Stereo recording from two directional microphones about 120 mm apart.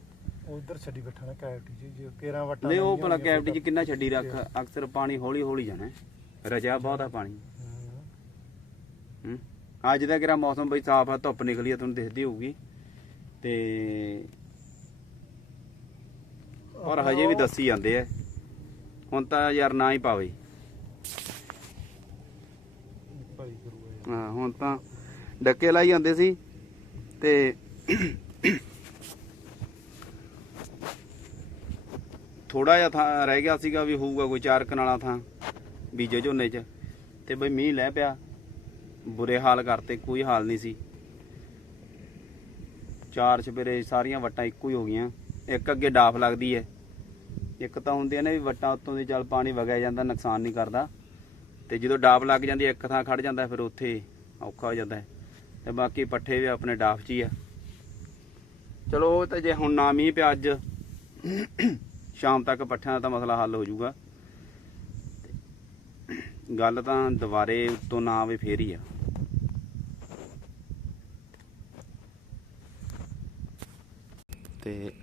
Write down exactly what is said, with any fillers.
ਉਧਰ ਛੱਡੀ ਬੈਠਾ ਨਾ ਕੈਵਟੀ ਜੀ ਜੇ ਕੇਰਾਂ ਵਟਾ ਨਹੀਂ ਉਹ ਭਲਾ ਕੈਵਟੀ ਚ ਕਿੰਨਾ ਛੱਡੀ ਰੱਖ ਅਕਸਰ ਪਾਣੀ ਹੌਲੀ ਹੌਲੀ ਜਾਣਾ ਰਜਾ ਬਹੁਤ ਆ ਪਾਣੀ ਹੂੰ ਅੱਜ ਦਾ ਕਿਹੜਾ ਮੌਸਮ ਬਈ ਸਾਫ ਆ ਧੁੱਪ ਨਿਕਲੀ ਆ ਤੁਹਾਨੂੰ ਦਿਖਦੀ ਹੋਊਗੀ ਤੇ ਔਰ ਹਜੇ ਵੀ ਦੱਸੀ ਜਾਂਦੇ ਆ ਹੁਣ ਤਾਂ ਯਾਰ ਨਾ ਹੀ ਪਾਵੇ ਹਾਂ ਹੁਣ ਤਾਂ ਡੱਕੇ ਲਾਈ ਜਾਂਦੇ ਸੀ ਤੇ ਥੋੜਾ ਜਿਹਾ ਥਾਂ ਰਹਿ ਗਿਆ ਸੀਗਾ ਵੀ ਹੋਊਗਾ ਕੋਈ ਚਾਰ ਕਨਾਲਾਂ ਥਾਂ ਬੀਜੇ ਝੋਨੇ 'ਚ ਤੇ ਬਈ ਮੀਂਹ ਲੈ ਪਿਆ ਬੁਰੇ ਹਾਲ ਕਰਤੇ ਕੋਈ ਹਾਲ ਨਹੀਂ ਸੀ ਚਾਰ ਚਪੇਰੇ ਸਾਰੀਆਂ ਵੱਟਾਂ ਇੱਕੋ ਹੀ ਹੋ ਗਈਆਂ ਇੱਕ ਅੱਗੇ ਡਾਫ ਲੱਗਦੀ ਹੈ ਇੱਕ ਤਾਂ ਹੁੰਦੀਆਂ ਨੇ ਵੀ ਵੱਟਾਂ ਉੱਤੋਂ ਦੀ ਚੱਲ ਪਾਣੀ ਵਗਿਆ ਜਾਂਦਾ ਨੁਕਸਾਨ ਨਹੀਂ ਕਰਦਾ ਤੇ ਜਦੋਂ ਡਾਫ ਲੱਗ ਜਾਂਦੀ ਇੱਕ ਥਾਂ ਖੜ ਜਾਂਦਾ ਫਿਰ ਉੱਥੇ ਔਖਾ ਹੋ ਜਾਂਦਾ ਤੇ ਬਾਕੀ ਪੱਠੇ ਵੀ ਆਪਣੇ ਡਾਫ 'ਚ ਹੀ ਆ ਚਲੋ ਉਹ ਤਾਂ ਜੇ ਹੁਣ ਨਾ ਮੀਂਹ ਪਿਆ ਅੱਜ ਸ਼ਾਮ ਤੱਕ ਪੱਠਿਆਂ ਦਾ ਤਾਂ ਮਸਲਾ ਹੱਲ ਹੋ ਜਾਊਗਾ ਗੱਲ ਤਾਂ ਦੁਬਾਰੇ ਉੱਤੋਂ ਨਾ ਆਵੇ ਫੇਰ ਹੀ ਆ ਤੇ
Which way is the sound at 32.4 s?
15° left (ahead or behind).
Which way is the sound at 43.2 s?
20° left (ahead or behind).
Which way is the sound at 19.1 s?
15° left (ahead or behind).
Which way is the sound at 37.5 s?
20° left (ahead or behind).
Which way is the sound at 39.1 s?
15° left (ahead or behind).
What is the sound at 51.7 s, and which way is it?
Speech, 15° left (ahead or behind).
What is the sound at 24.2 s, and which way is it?
Speech, 20° left (ahead or behind).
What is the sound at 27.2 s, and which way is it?
Speech, 25° left (ahead or behind).